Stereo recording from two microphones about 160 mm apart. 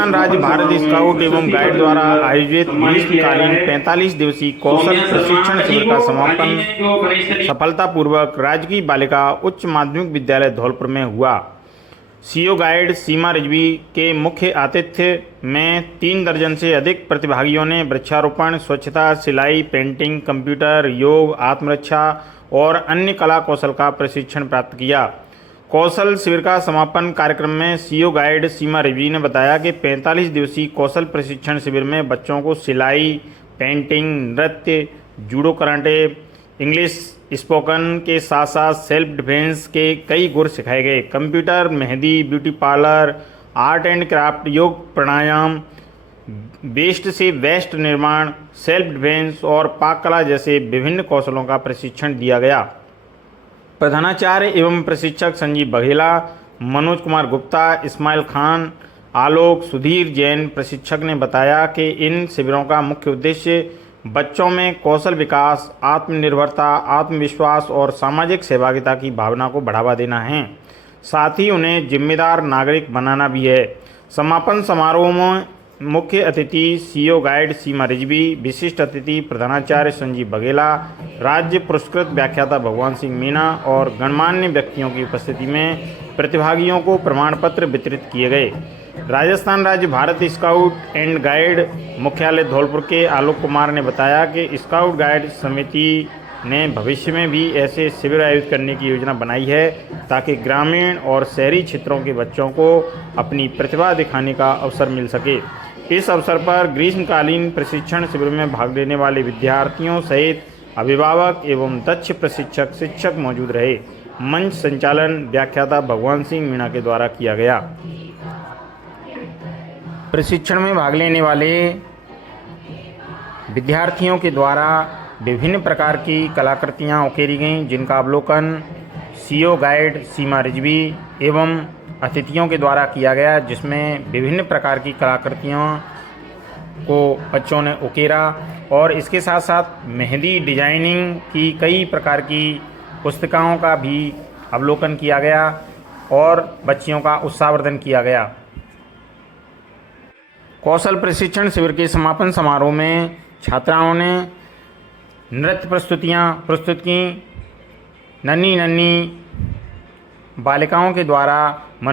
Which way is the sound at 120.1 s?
30° right (ahead or behind).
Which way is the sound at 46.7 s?
15° right (ahead or behind).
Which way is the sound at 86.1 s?
15° right (ahead or behind).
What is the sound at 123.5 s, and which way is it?
Speech, 25° right (ahead or behind).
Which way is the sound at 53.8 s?
20° right (ahead or behind).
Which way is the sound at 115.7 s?
20° right (ahead or behind).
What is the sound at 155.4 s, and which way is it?
Speech, 15° right (ahead or behind).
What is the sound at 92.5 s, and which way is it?
A man's voice, 15° right (ahead or behind).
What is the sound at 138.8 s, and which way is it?
Speech, 15° right (ahead or behind).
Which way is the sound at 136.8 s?
30° right (ahead or behind).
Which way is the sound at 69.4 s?
15° right (ahead or behind).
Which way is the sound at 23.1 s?
15° right (ahead or behind).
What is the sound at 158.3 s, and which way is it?
Speech, 10° right (ahead or behind).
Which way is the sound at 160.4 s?
20° right (ahead or behind).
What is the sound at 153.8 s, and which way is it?
Speech, 5° right (ahead or behind).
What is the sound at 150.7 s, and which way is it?
Speech, 25° right (ahead or behind).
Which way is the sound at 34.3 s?
10° right (ahead or behind).